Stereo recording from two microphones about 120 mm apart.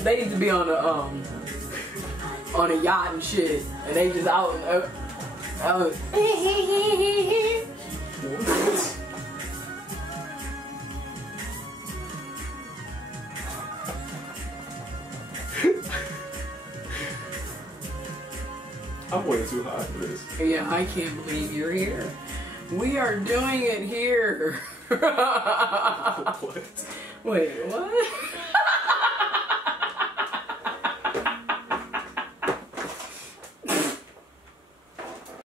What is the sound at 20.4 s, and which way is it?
Speech, 15° right (ahead or behind).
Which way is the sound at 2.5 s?
15° right (ahead or behind).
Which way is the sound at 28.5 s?
15° right (ahead or behind).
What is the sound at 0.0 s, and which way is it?
A man's voice, 10° right (ahead or behind).